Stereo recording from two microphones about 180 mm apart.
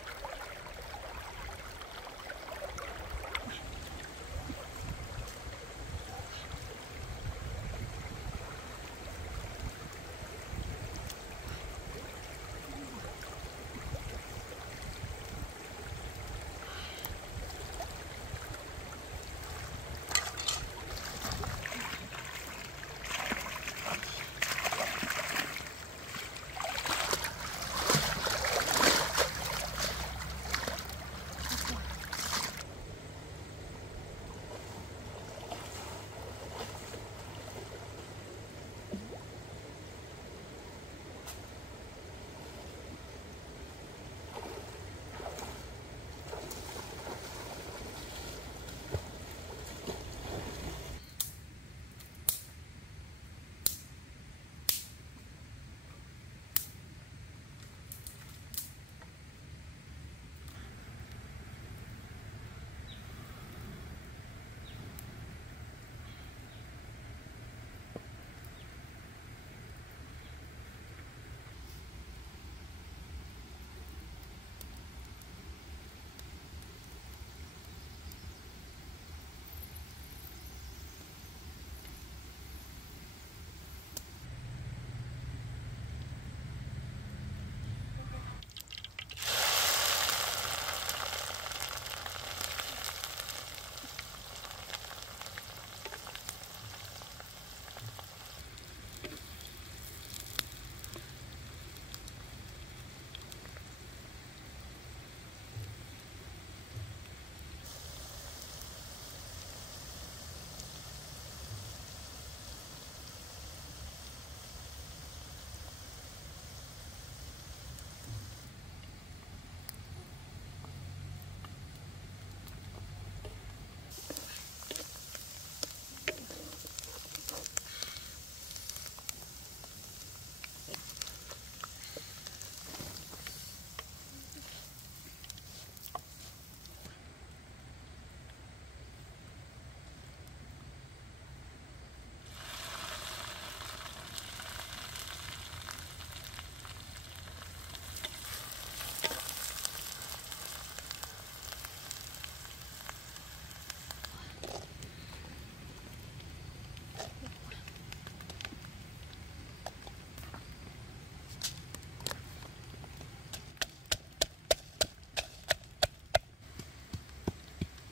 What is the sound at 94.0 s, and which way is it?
Frying, 5° right (ahead or behind).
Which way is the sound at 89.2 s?
10° right (ahead or behind).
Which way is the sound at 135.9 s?
25° right (ahead or behind).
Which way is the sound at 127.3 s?
25° right (ahead or behind).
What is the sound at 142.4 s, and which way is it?
Vehicle, 5° right (ahead or behind).